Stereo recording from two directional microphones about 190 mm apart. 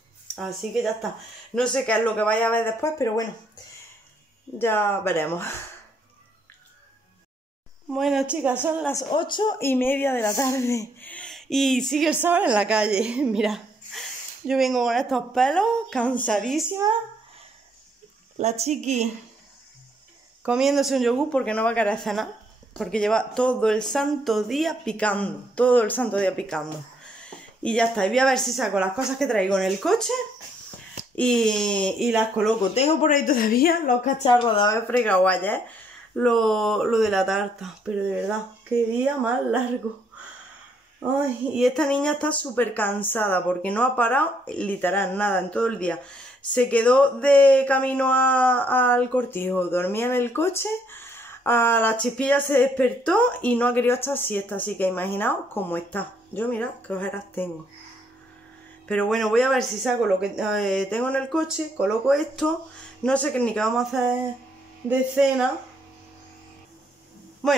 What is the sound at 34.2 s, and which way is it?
Speech, 25° left (ahead or behind).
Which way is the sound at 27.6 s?
5° left (ahead or behind).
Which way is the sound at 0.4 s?
Centre (ahead or behind).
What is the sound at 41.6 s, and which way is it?
Speech, 5° left (ahead or behind).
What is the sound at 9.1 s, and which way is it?
Speech, 25° left (ahead or behind).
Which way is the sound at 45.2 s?
10° left (ahead or behind).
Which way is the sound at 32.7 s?
40° left (ahead or behind).